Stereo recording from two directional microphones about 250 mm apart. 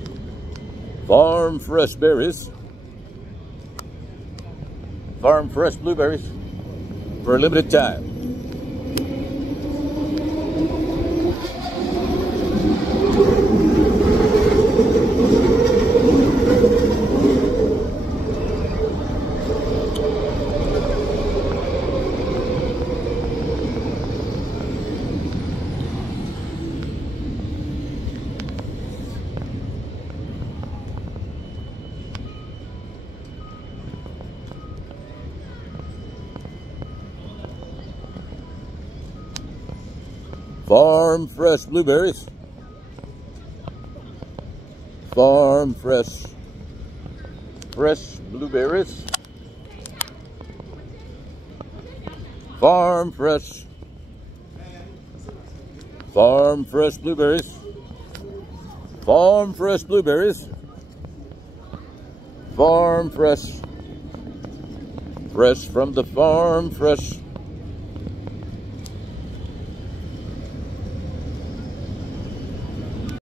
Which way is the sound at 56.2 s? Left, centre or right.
Centre.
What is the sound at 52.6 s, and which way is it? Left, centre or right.
Speech, centre.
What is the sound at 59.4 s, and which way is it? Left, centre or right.
Speech, centre.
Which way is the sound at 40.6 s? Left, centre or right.
Centre.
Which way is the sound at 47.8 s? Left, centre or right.
Centre.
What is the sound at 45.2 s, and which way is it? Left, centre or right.
Speech, centre.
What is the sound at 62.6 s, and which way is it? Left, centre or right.
Speech, centre.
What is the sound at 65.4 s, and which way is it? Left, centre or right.
Speech, centre.